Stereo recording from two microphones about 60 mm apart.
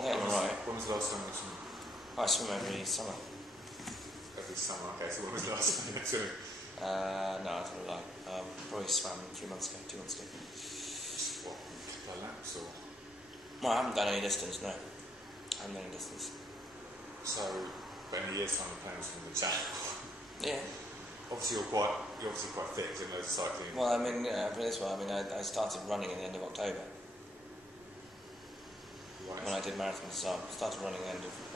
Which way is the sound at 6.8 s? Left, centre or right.
Centre.